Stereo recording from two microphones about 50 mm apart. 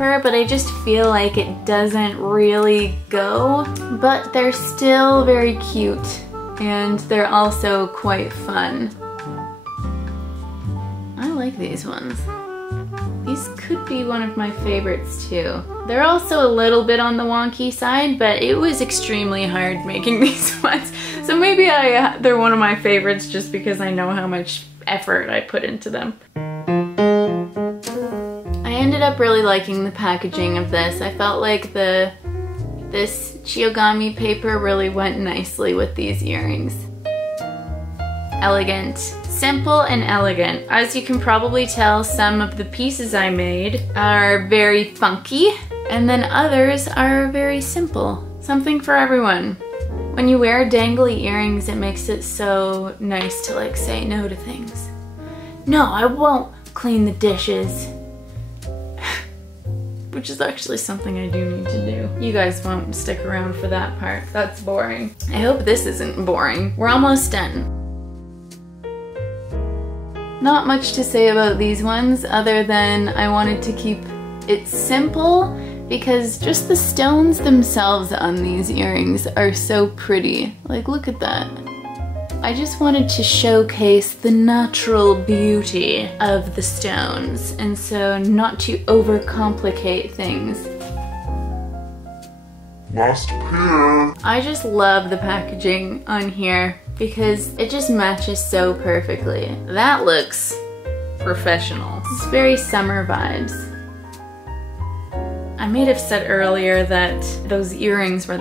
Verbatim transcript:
but I just feel like it doesn't really go. But they're still very cute and they're also quite fun. I like these ones. These could be one of my favorites too. They're also a little bit on the wonky side, but it was extremely hard making these ones. So maybe I, they're one of my favorites just because I know how much effort I put into them. I ended up really liking the packaging of this. I felt like the this Chiyogami paper really went nicely with these earrings. Elegant. Simple and elegant. As you can probably tell, some of the pieces I made are very funky, and then others are very simple. Something for everyone. When you wear dangly earrings, it makes it so nice to like say no to things. No, I won't clean the dishes. Which is actually something I do need to do. You guys won't stick around for that part. That's boring. I hope this isn't boring. We're almost done. Not much to say about these ones other than I wanted to keep it simple because just the stones themselves on these earrings are so pretty. Like, look at that. I just wanted to showcase the natural beauty of the stones, and so not to overcomplicate things. Last pair. I just love the packaging on here because it just matches so perfectly. That looks professional. It's very summer vibes. I may have said earlier that those earrings were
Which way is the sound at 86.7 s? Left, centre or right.
Centre.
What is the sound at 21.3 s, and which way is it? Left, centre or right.
A woman's voice, left.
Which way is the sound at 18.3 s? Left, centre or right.
Centre.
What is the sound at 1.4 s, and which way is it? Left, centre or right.
A woman's voice, left.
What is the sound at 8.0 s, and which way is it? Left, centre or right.
Speech, left.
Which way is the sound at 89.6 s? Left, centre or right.
Left.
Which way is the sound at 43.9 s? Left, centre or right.
Centre.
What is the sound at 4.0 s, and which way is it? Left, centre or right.
Speech, left.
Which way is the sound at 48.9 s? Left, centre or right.
Centre.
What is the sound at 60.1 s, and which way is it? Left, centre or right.
A woman's voice, centre.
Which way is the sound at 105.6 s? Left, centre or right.
Centre.